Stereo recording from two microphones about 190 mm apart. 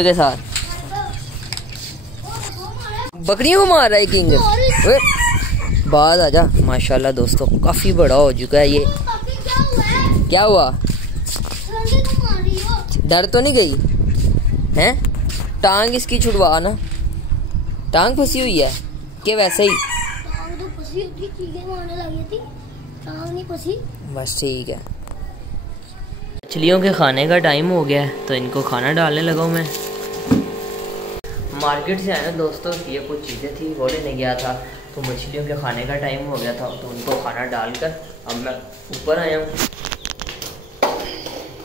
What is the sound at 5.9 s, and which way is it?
Speech, 20° left (ahead or behind).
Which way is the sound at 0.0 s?
10° left (ahead or behind).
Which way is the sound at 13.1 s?
25° left (ahead or behind).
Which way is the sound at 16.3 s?
20° left (ahead or behind).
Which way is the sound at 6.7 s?
5° left (ahead or behind).